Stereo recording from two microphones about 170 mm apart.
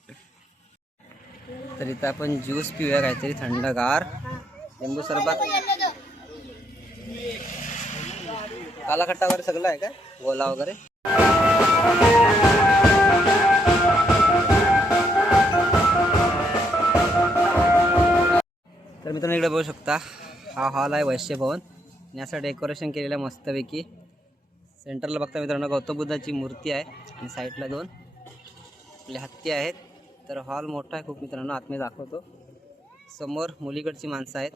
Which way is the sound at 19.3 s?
Centre (ahead or behind).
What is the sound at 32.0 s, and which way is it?
A man's voice, 30° left (ahead or behind).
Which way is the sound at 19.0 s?
20° left (ahead or behind).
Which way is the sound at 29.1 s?
Centre (ahead or behind).